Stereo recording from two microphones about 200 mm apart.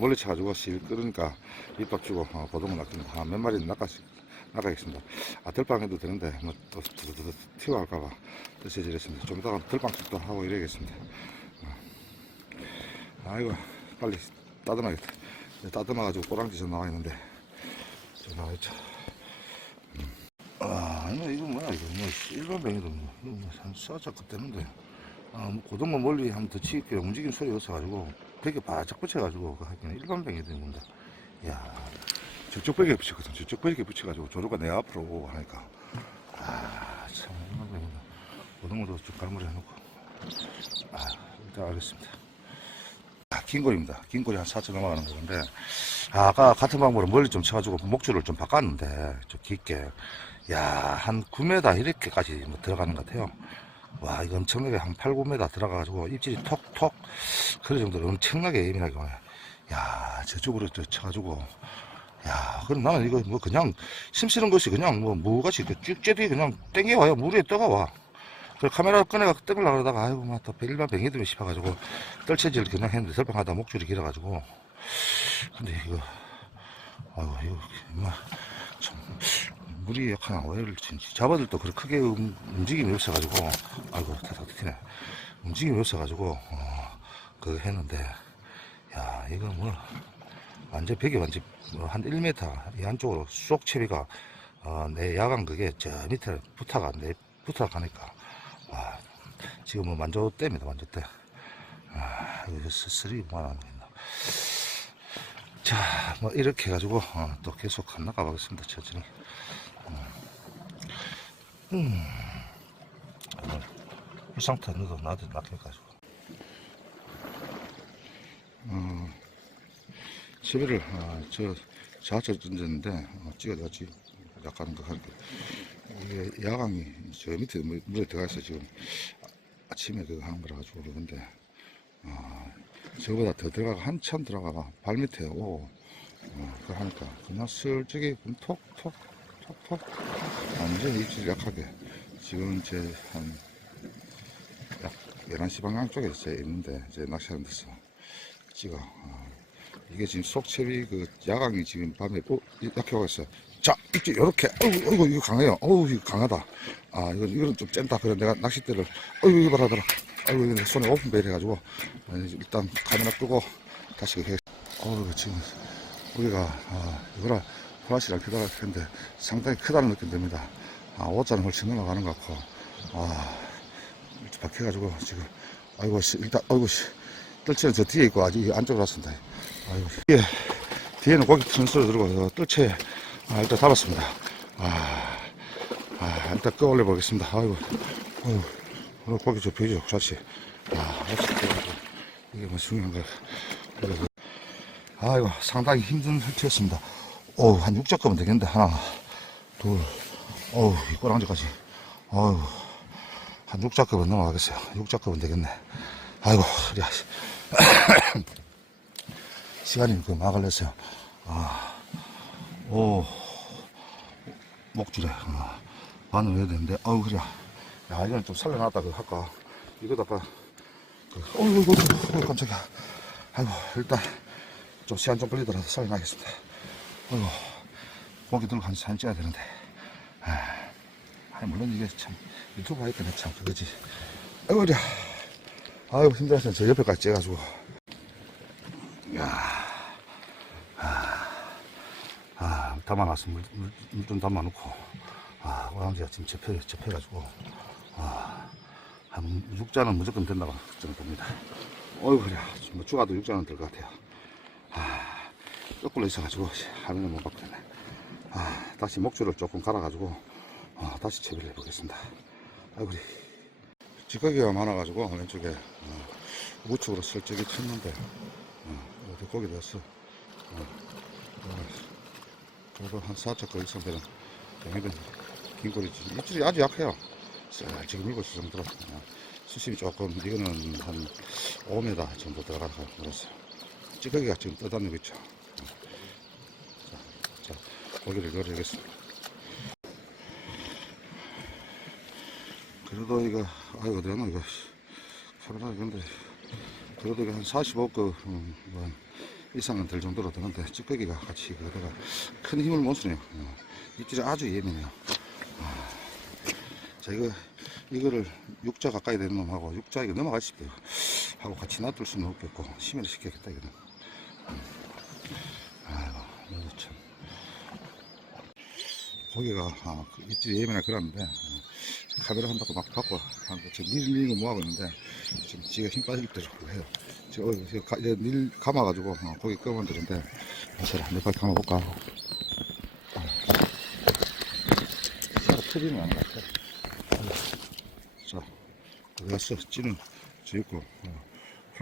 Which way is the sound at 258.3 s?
15° left (ahead or behind).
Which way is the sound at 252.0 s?
10° left (ahead or behind).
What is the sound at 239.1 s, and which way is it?
Gasp, 15° left (ahead or behind).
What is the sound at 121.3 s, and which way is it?
A man's voice, 5° right (ahead or behind).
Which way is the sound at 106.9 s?
5° left (ahead or behind).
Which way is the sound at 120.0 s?
5° right (ahead or behind).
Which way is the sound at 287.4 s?
10° left (ahead or behind).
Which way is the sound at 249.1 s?
5° left (ahead or behind).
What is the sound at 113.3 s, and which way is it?
Vehicle, centre (ahead or behind).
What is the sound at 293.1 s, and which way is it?
Speech, centre (ahead or behind).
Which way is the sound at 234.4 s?
10° left (ahead or behind).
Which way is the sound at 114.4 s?
5° left (ahead or behind).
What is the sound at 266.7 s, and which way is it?
Speech, 10° left (ahead or behind).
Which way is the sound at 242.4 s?
10° left (ahead or behind).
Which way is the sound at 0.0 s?
10° left (ahead or behind).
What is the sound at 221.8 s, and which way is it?
Speech, 20° left (ahead or behind).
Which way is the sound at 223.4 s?
10° left (ahead or behind).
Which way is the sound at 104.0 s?
10° left (ahead or behind).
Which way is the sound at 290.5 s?
5° right (ahead or behind).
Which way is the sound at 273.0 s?
5° left (ahead or behind).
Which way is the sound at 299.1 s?
Centre (ahead or behind).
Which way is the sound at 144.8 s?
10° right (ahead or behind).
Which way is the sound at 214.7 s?
Centre (ahead or behind).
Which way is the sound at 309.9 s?
10° right (ahead or behind).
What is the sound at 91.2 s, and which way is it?
Speech, 5° left (ahead or behind).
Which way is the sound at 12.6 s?
10° left (ahead or behind).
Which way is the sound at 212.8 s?
5° left (ahead or behind).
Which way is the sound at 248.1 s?
5° left (ahead or behind).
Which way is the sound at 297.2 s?
5° right (ahead or behind).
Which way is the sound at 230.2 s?
5° left (ahead or behind).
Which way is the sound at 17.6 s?
15° left (ahead or behind).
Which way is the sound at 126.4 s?
Centre (ahead or behind).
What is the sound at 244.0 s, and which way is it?
Speech, 10° left (ahead or behind).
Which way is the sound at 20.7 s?
10° right (ahead or behind).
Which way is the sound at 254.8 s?
10° left (ahead or behind).